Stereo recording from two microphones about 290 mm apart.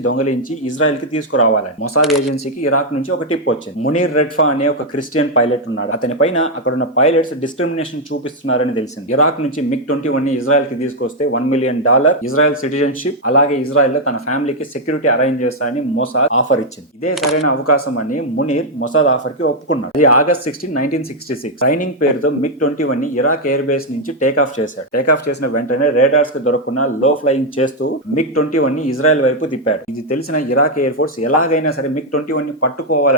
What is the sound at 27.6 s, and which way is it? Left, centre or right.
Speech, left.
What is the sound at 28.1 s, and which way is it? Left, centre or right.
Speech, left.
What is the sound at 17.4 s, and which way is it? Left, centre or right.
Speech, left.